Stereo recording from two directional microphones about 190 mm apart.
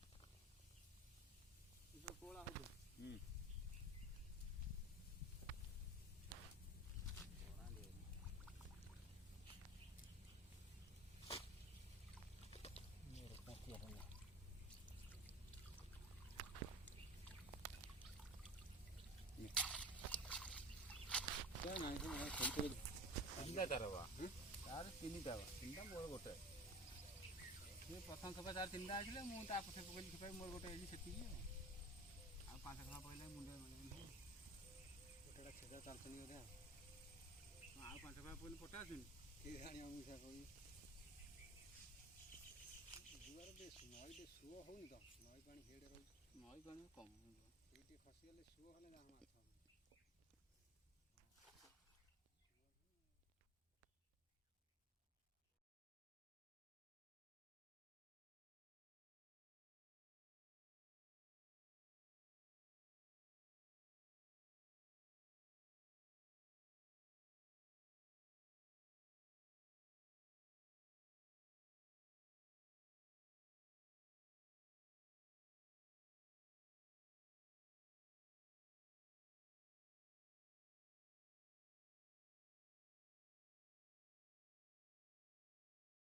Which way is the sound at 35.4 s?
45° left (ahead or behind).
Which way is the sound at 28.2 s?
20° left (ahead or behind).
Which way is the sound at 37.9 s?
15° left (ahead or behind).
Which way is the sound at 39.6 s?
45° left (ahead or behind).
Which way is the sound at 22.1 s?
5° left (ahead or behind).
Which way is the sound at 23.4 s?
35° left (ahead or behind).